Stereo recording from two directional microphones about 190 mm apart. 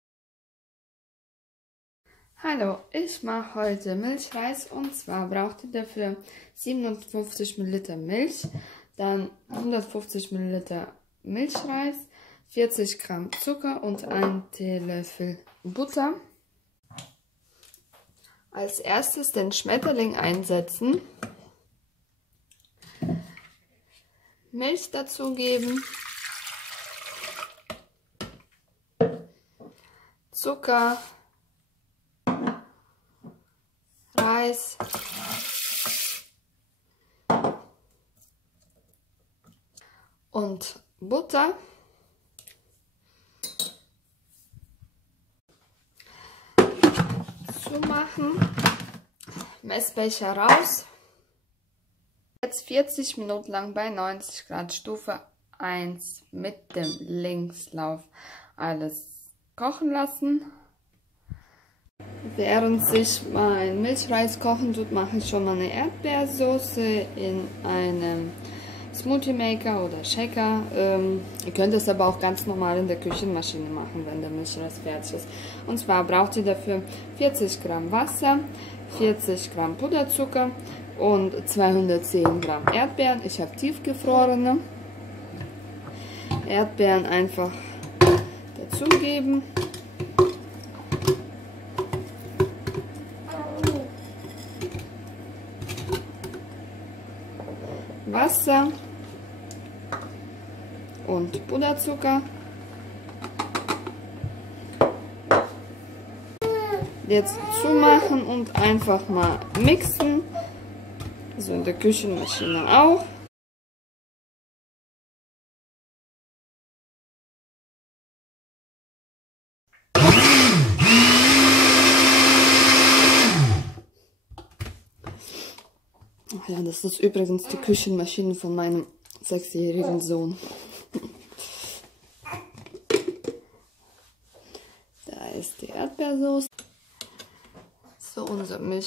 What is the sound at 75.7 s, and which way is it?
Speech, 35° left (ahead or behind).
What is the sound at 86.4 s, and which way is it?
Speech, 35° left (ahead or behind).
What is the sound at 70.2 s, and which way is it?
Speech, 30° left (ahead or behind).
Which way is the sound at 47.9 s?
35° left (ahead or behind).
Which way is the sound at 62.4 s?
40° left (ahead or behind).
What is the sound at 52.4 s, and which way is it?
A woman's voice, 5° right (ahead or behind).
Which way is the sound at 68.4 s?
60° left (ahead or behind).